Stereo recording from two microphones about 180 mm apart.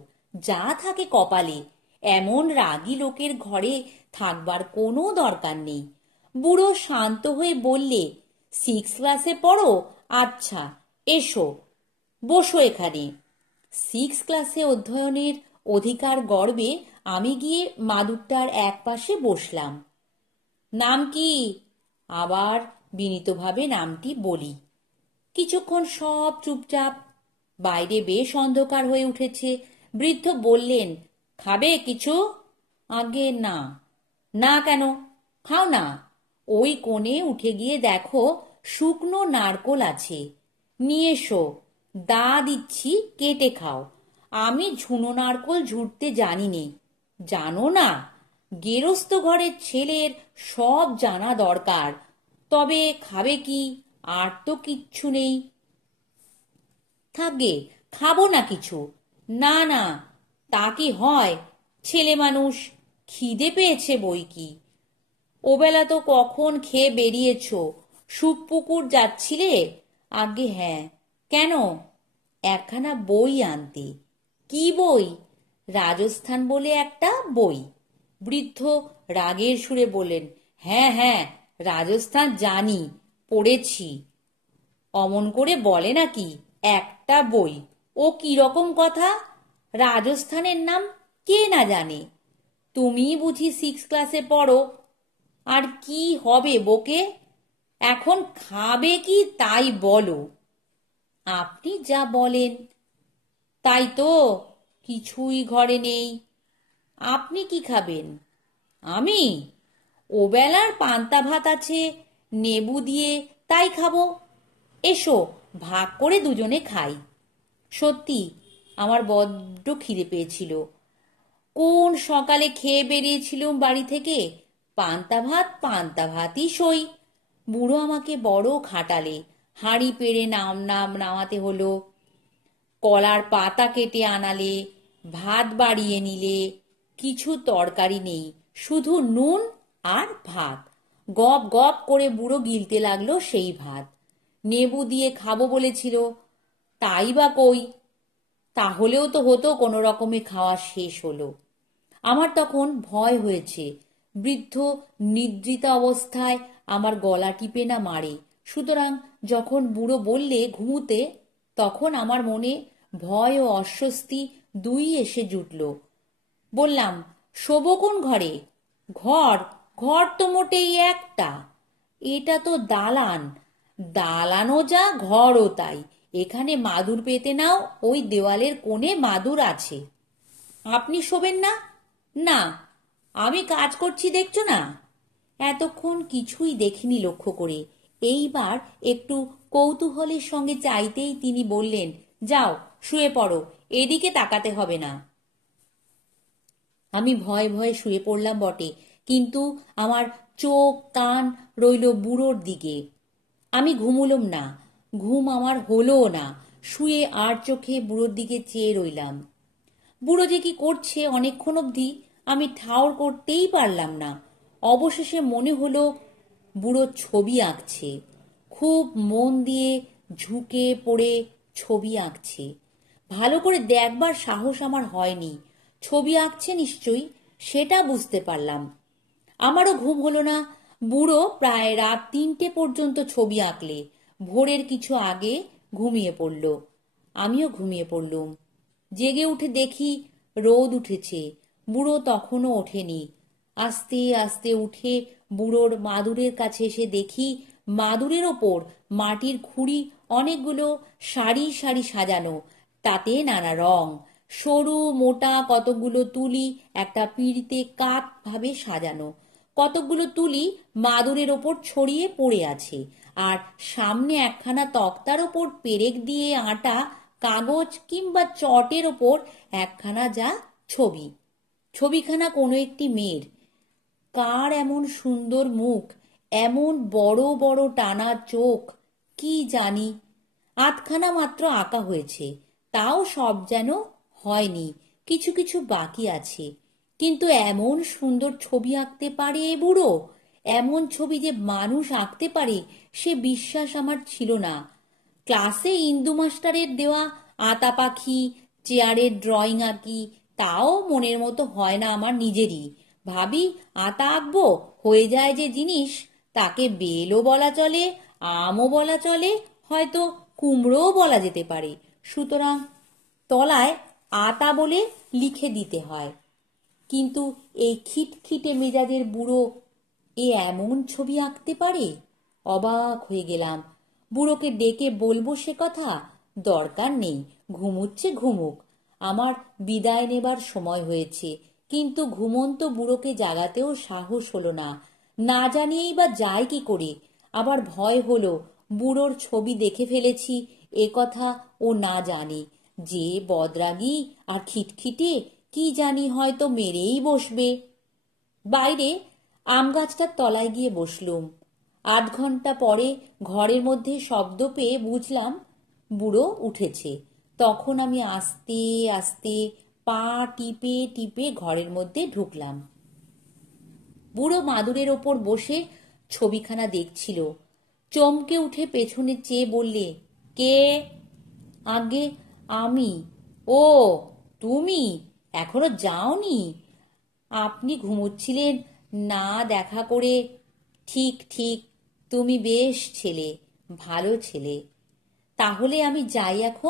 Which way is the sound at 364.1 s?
30° left (ahead or behind).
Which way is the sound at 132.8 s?
35° left (ahead or behind).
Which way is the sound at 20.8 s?
25° left (ahead or behind).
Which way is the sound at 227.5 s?
30° left (ahead or behind).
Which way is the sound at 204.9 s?
25° left (ahead or behind).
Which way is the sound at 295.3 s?
30° left (ahead or behind).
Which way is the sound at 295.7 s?
25° left (ahead or behind).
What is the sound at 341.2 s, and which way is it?
A woman's voice, 25° left (ahead or behind).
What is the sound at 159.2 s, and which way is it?
A woman's voice, 25° left (ahead or behind).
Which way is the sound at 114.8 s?
30° left (ahead or behind).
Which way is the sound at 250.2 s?
25° left (ahead or behind).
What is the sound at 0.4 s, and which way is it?
Speech, 30° left (ahead or behind).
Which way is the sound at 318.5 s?
25° left (ahead or behind).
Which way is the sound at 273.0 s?
30° left (ahead or behind).